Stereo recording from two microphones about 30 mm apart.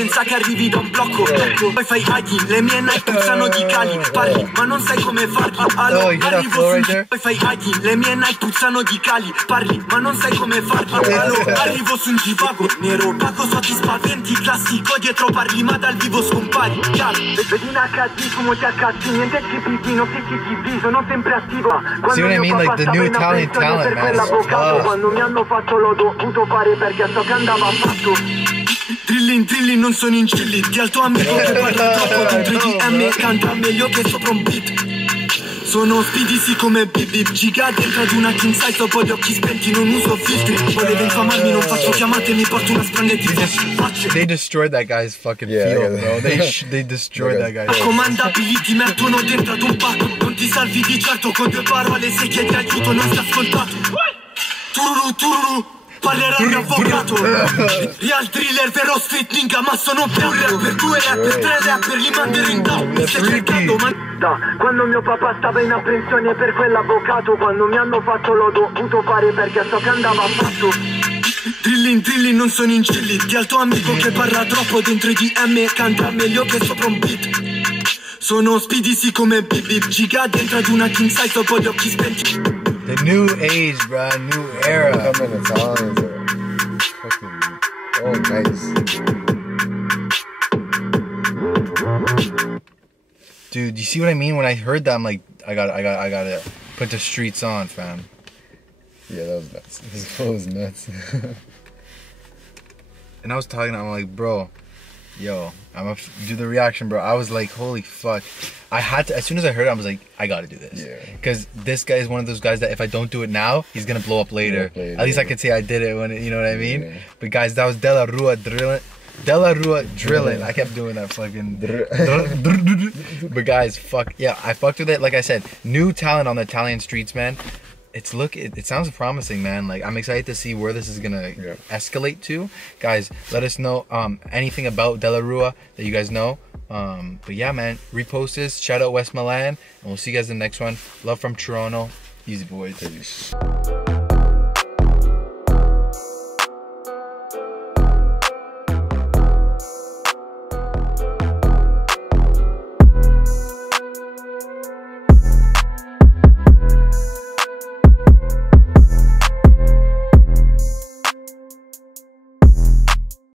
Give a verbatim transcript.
Pensa che arrivi da un blocco, poi fai hacking, le mie night puzzano di cali. Parli, ma non sai come farli. Allora, arrivo sul poi fai hacking, le mie night puzzano di cali. Parli, ma non sai come farli. Allora, arrivo su un G-Vago nero, pago so ti spaventi. Classico, dietro parli, ma dal vivo scompari. Chiaro, vedi in H D, fumo ti accazzi, niente C P D, non si C T V, sono sempre attivo. See what I mean? Like the new Italian talent, man. Quando mi hanno fatto l'ho dovuto fare perché so che andava fatto. Trilling, trilling, non sono in chilli. Di alto amico che parla troppo dentro i D M, canta meglio che sopra un beat. Sono spidisi come bip giga dentro ad una king size, ho gli occhi spenti, non uso filtri. Volevo infamarmi, non faccio chiamate, mi porto una spranghetti. They destroyed that guy's fucking yeah, field, yeah. bro. They sh they destroyed that guy's field. Comandabili ti mettono dentro ad un pacco. Non ti salvi di certo con due parole, se chiedi aiuto non sta ascoltato. Tururu, tururu. Parlerà il mio avvocato. Real thriller, vero street ninja, ma sono più un rapper, due rapper, tre rapper, li manderò in down. Mi stai cercando, ma da quando mio papà stava in apprensione per quell'avvocato, quando mi hanno fatto l'ho dovuto fare perché so che andava fatto. Drilling, drilling, non sono in chilli. Di alto amico che parla troppo dentro i D M, canta meglio che sopra un beat. Sono spidisi come bip giga dentro ad una king size, ho gli occhi spenti. The new age, bro, new era. Come in Italian, fucking, oh, nice. Dude, you see what I mean? When I heard that, I'm like, I got, I got, I gotta put the streets on, fam. Yeah, that was nuts. This flow was nuts. And I was talking, I'm like, bro, yo, I'm gonna do the reaction, bro. I was like, holy fuck. I had to, as soon as I heard it, I was like, I gotta do this. Yeah. Because this guy is one of those guys that if I don't do it now, he's gonna blow up later. Yeah, At least yeah. I could say I did it when, it, you know what I mean? Yeah. But guys, that was De La Rua drilling. De La Rua drilling. Yeah. I kept doing that fucking. But guys, fuck. Yeah, I fucked with it. Like I said, new talent on the Italian streets, man. It's look, it, it sounds promising, man. Like, I'm excited to see where this is gonna yeah. escalate to. Guys, let us know um, anything about De La Rua that you guys know. Um, but yeah, man, repost this. Shout out West Milan, and we'll see you guys in the next one. Love from Toronto. Easy boys.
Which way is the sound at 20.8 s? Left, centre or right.
Centre.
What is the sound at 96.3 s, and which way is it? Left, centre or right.
Speech, centre.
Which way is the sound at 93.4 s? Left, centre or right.
Right.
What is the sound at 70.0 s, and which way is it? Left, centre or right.
Music, centre.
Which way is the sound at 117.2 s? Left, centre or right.
Right.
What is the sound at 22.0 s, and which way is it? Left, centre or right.
Speech, right.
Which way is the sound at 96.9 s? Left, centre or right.
Right.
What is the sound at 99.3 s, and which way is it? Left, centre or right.
Speech, centre.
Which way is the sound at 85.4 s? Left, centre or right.
Centre.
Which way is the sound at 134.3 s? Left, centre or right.
Centre.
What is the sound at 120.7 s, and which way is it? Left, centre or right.
Speech, centre.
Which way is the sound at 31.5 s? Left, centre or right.
Centre.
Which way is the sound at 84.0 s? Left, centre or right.
Centre.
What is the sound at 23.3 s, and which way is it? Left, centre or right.
Speech, right.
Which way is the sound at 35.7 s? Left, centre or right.
Centre.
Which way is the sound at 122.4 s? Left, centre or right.
Right.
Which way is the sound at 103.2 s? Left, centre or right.
Centre.